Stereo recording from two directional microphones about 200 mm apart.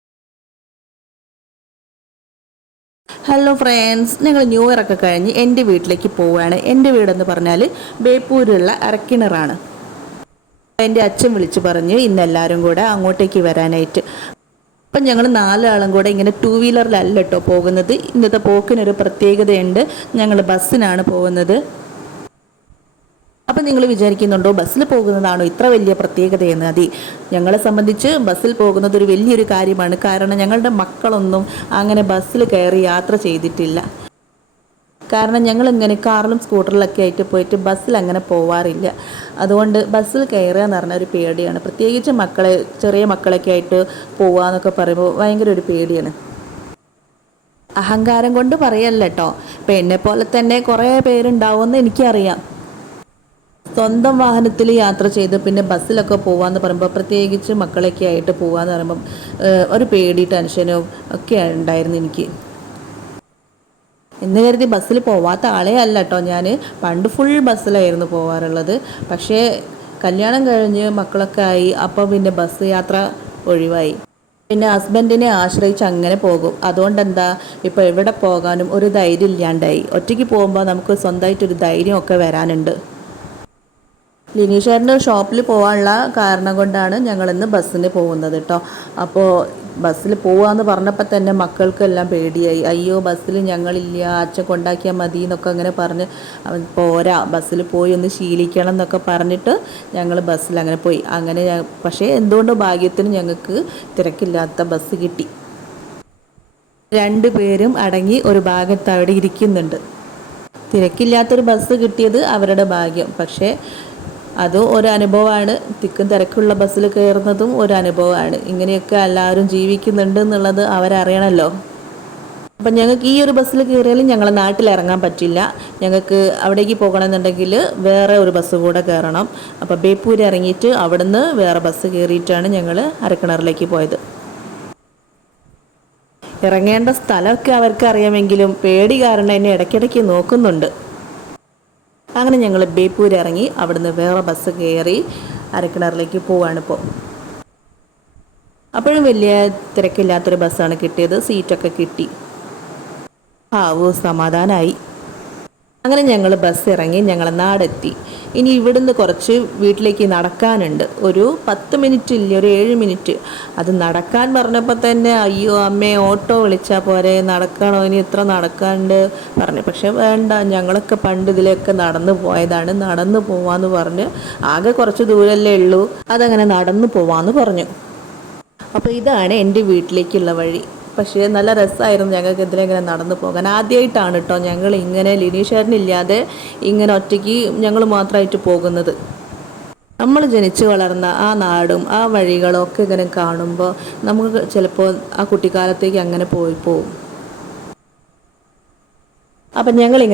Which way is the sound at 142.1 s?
35° right (ahead or behind).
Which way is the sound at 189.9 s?
35° right (ahead or behind).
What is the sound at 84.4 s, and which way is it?
Speech, 25° right (ahead or behind).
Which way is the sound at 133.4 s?
30° right (ahead or behind).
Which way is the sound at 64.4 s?
35° right (ahead or behind).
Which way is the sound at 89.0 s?
5° right (ahead or behind).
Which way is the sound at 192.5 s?
15° right (ahead or behind).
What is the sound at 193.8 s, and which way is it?
A woman's voice, 30° right (ahead or behind).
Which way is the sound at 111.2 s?
35° right (ahead or behind).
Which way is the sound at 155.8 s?
35° right (ahead or behind).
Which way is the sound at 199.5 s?
30° right (ahead or behind).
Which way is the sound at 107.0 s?
45° right (ahead or behind).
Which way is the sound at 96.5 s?
30° right (ahead or behind).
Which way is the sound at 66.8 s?
30° right (ahead or behind).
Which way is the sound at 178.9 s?
35° right (ahead or behind).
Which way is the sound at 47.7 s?
40° right (ahead or behind).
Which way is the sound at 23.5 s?
45° right (ahead or behind).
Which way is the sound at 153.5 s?
40° right (ahead or behind).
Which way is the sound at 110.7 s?
35° right (ahead or behind).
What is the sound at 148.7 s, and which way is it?
A woman's voice, 35° right (ahead or behind).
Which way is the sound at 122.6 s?
30° right (ahead or behind).